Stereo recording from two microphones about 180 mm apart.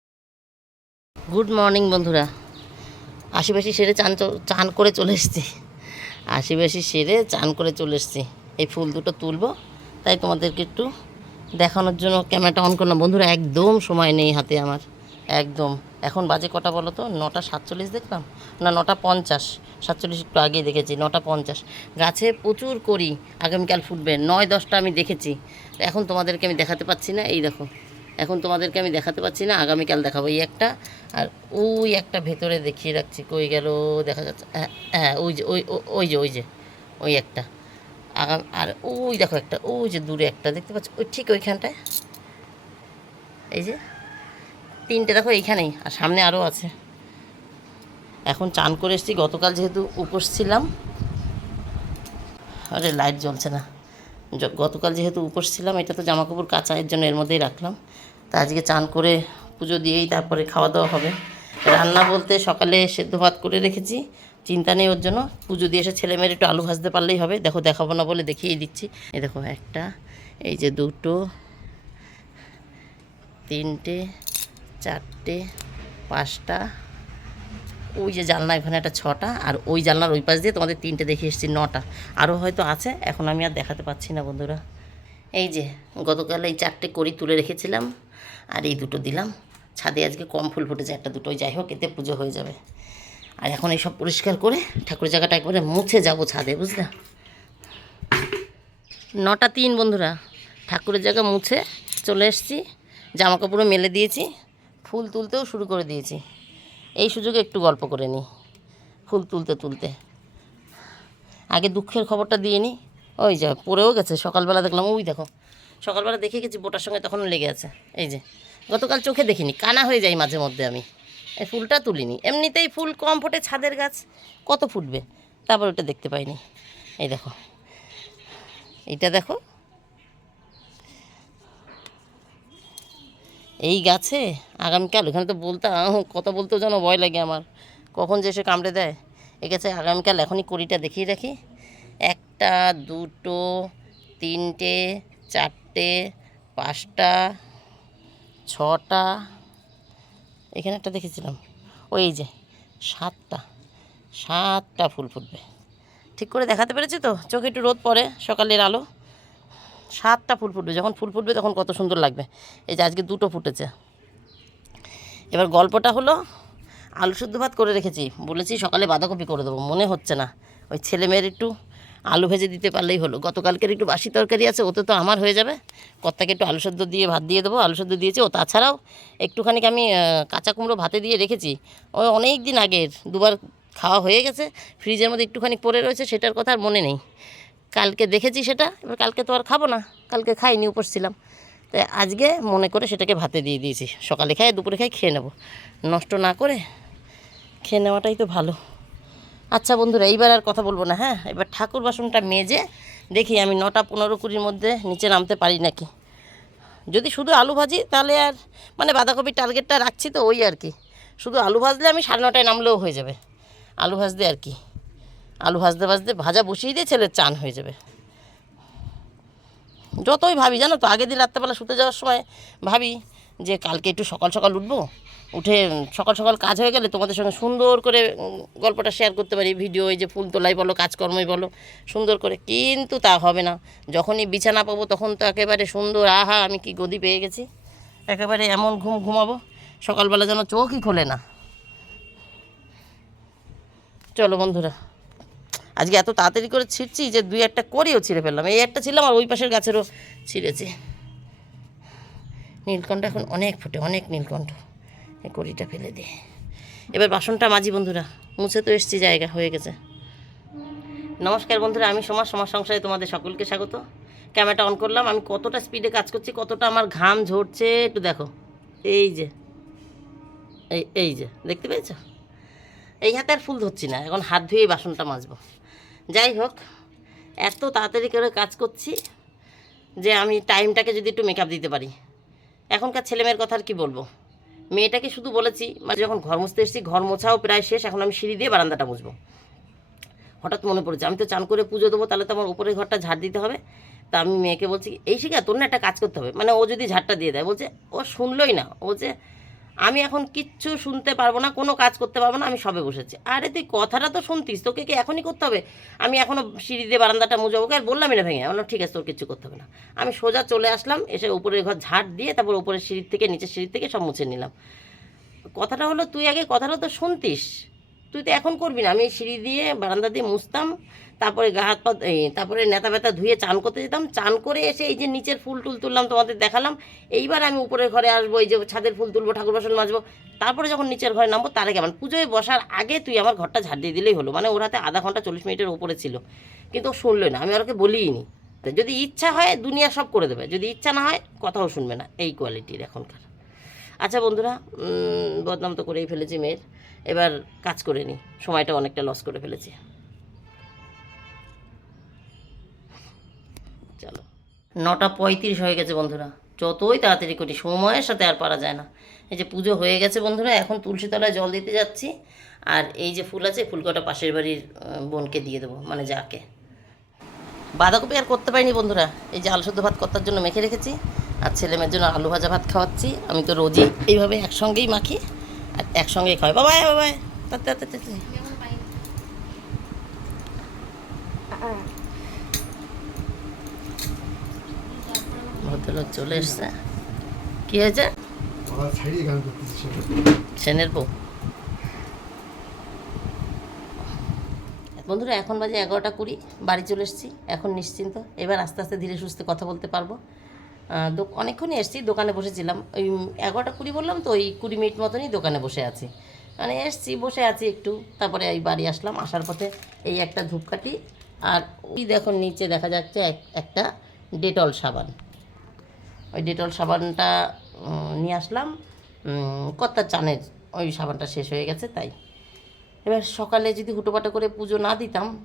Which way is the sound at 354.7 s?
5° left (ahead or behind).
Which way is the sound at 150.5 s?
5° left (ahead or behind).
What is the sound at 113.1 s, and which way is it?
Speech, 20° left (ahead or behind).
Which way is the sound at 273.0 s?
5° right (ahead or behind).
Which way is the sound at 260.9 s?
Centre (ahead or behind).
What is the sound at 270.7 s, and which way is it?
A woman's voice, 5° right (ahead or behind).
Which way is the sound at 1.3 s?
5° left (ahead or behind).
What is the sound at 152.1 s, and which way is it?
Speech, 10° right (ahead or behind).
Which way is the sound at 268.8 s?
10° right (ahead or behind).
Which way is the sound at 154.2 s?
Centre (ahead or behind).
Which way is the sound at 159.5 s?
10° left (ahead or behind).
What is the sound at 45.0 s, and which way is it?
Speech, 5° right (ahead or behind).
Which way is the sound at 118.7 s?
5° right (ahead or behind).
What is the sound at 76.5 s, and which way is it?
Speech, 20° right (ahead or behind).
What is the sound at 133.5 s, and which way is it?
Speech, centre (ahead or behind).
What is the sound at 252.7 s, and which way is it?
Speech, 5° left (ahead or behind).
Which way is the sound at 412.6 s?
25° left (ahead or behind).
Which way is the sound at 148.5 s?
5° left (ahead or behind).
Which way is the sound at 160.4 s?
5° left (ahead or behind).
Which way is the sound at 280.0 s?
Centre (ahead or behind).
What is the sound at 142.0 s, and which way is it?
Speech, centre (ahead or behind).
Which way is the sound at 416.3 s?
5° right (ahead or behind).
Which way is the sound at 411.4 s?
25° left (ahead or behind).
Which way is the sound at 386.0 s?
5° left (ahead or behind).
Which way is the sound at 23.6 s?
5° left (ahead or behind).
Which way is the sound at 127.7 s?
10° left (ahead or behind).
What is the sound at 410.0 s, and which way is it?
Speech, 15° left (ahead or behind).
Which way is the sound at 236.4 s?
5° left (ahead or behind).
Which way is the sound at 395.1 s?
Centre (ahead or behind).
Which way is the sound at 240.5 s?
20° left (ahead or behind).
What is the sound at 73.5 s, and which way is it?
Speech, centre (ahead or behind).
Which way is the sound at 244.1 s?
10° left (ahead or behind).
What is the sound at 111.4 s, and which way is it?
Speech, 10° left (ahead or behind).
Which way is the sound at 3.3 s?
Centre (ahead or behind).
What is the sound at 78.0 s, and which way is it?
Speech, 5° left (ahead or behind).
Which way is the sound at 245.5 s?
Centre (ahead or behind).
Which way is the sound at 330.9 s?
5° left (ahead or behind).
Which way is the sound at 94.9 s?
5° left (ahead or behind).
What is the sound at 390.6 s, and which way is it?
A woman's voice, 5° left (ahead or behind).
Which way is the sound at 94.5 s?
15° left (ahead or behind).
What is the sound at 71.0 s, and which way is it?
Speech, 5° right (ahead or behind).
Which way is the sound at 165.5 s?
Centre (ahead or behind).